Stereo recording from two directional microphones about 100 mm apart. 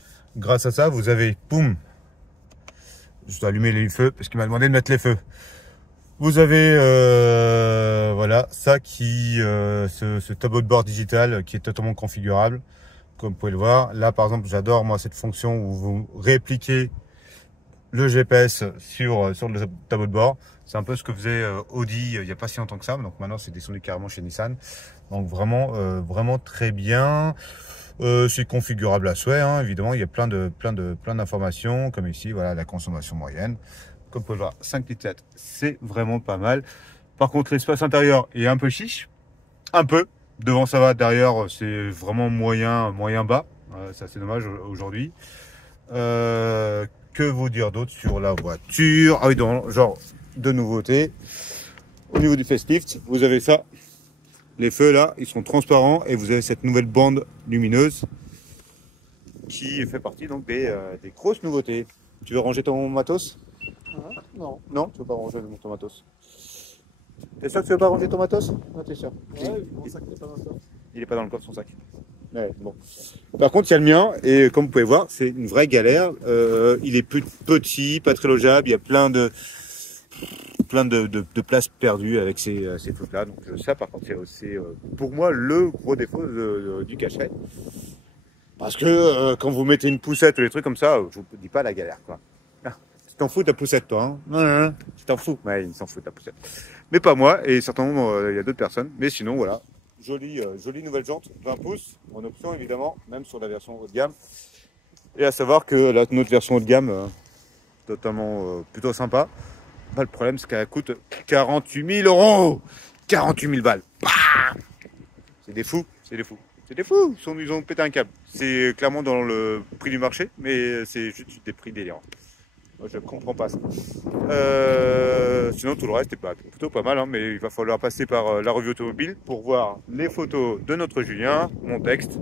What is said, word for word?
Grâce à ça, vous avez, boum, je dois allumer les feux parce qu'il m'a demandé de mettre les feux. Vous avez, euh, voilà, ça qui, euh, ce, ce tableau de bord digital qui est totalement configurable, comme vous pouvez le voir. Là, par exemple, j'adore moi cette fonction où vous répliquez le G P S sur sur le tableau de bord. C'est un peu ce que faisait Audi il n'y a pas si longtemps que ça. Donc maintenant, c'est descendu carrément chez Nissan. Donc vraiment, euh, vraiment très bien. Euh, c'est configurable à souhait, hein. Évidemment, il y a plein de plein de plein d'informations, comme ici, voilà, la consommation moyenne. Comme vous pouvez le voir, cinq litres sept, c'est vraiment pas mal. Par contre, l'espace intérieur est un peu chiche, un peu. Devant ça va, derrière c'est vraiment moyen, moyen bas. Euh, c'est assez dommage aujourd'hui. Euh, que vous dire d'autre sur la voiture? Ah oui, donc, genre de nouveautés. Au niveau du facelift, vous avez ça. Les feux là, ils sont transparents et vous avez cette nouvelle bande lumineuse qui fait partie donc des, euh, des grosses nouveautés. Tu veux ranger ton matos? Ouais, non. Non, tu veux pas ranger ton matos? T'es sûr que tu veux pas ranger ton matos? Non, t'es sûr? Ouais, mon sac n'est pas dans le coffre. Il est pas dans le coffre, son sac. Ouais, bon. Par contre, il y a le mien et comme vous pouvez voir, c'est une vraie galère. Euh, il est plus petit, pas très logeable. Il y a plein de plein de, de, de places perdues avec ces, ces trucs là. Donc ça, par contre, c'est pour moi le gros défaut de, de, du Qashqai. Parce que euh, quand vous mettez une poussette ou des trucs comme ça, je vous dis pas la galère, quoi. Ah, tu t'en fous de ta poussette, toi, hein? Non, non, non, tu t'en fous. Ouais, il s'en fout de ta poussette. Mais pas moi, et certainement, euh, il y a d'autres personnes. Mais sinon, voilà. Jolie, euh, jolie nouvelle jante, vingt pouces, en option, évidemment, même sur la version haut de gamme. Et à savoir que la, notre version haut de gamme, euh, totalement euh, plutôt sympa. Bah, le problème, c'est qu'elle coûte quarante-huit mille euros. quarante-huit mille balles. C'est des fous, c'est des fous. C'est des fous, ils, sont, ils ont pété un câble. C'est clairement dans le prix du marché, mais c'est juste des prix délirants. Moi, je ne comprends pas ça. Euh, sinon, tout le reste est pas, plutôt pas mal, hein, mais il va falloir passer par la revue automobile pour voir les photos de notre Julien, mon texte.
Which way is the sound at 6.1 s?
45° right (ahead or behind).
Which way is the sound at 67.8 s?
40° right (ahead or behind).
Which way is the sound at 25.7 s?
40° right (ahead or behind).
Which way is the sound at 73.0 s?
65° right (ahead or behind).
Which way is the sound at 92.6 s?
30° right (ahead or behind).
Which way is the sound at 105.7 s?
55° right (ahead or behind).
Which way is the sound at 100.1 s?
85° right.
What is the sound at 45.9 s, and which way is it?
Speech, 10° right (ahead or behind).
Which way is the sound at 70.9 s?
20° right (ahead or behind).